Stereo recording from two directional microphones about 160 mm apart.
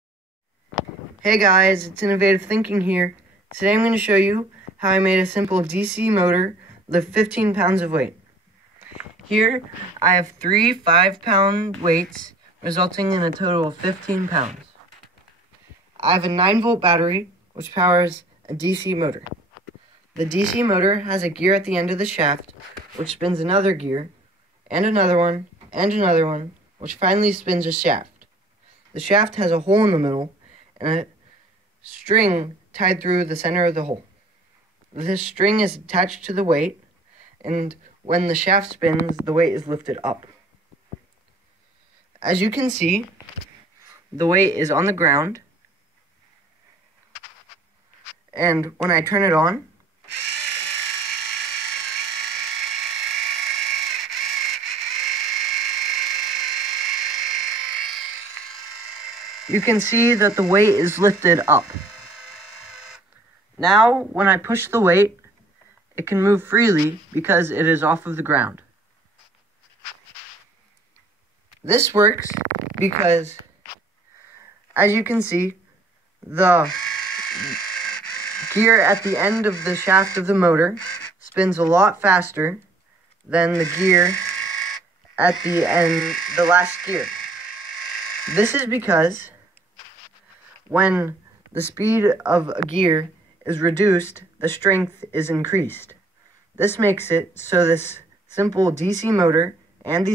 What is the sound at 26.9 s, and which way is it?
Speech, 55° right (ahead or behind).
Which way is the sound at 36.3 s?
60° right (ahead or behind).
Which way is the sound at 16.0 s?
35° right (ahead or behind).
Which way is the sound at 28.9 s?
35° right (ahead or behind).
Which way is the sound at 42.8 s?
5° left (ahead or behind).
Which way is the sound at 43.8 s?
20° right (ahead or behind).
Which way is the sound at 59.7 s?
15° right (ahead or behind).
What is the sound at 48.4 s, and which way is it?
Speech, 20° right (ahead or behind).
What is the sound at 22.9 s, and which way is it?
Speech, 40° right (ahead or behind).